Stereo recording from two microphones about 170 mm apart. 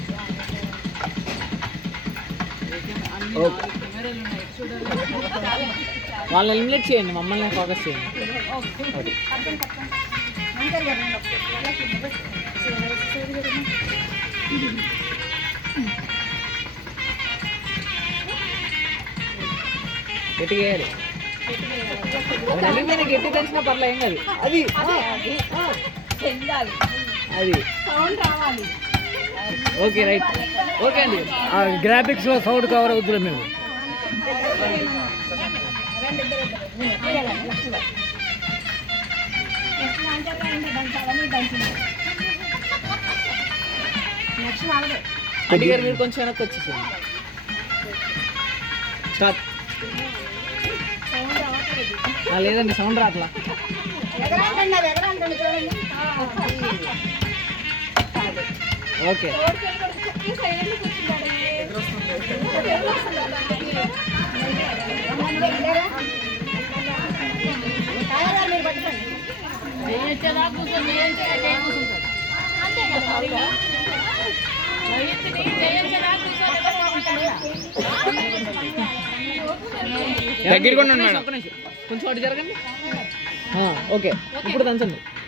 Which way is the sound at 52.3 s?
45° right (ahead or behind).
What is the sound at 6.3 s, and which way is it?
Speech, 30° right (ahead or behind).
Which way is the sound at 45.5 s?
50° right (ahead or behind).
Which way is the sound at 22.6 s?
45° right (ahead or behind).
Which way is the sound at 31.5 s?
5° left (ahead or behind).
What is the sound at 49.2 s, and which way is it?
Speech, 55° right (ahead or behind).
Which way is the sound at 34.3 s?
20° right (ahead or behind).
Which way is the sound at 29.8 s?
55° right (ahead or behind).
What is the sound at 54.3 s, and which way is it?
Speech, 45° right (ahead or behind).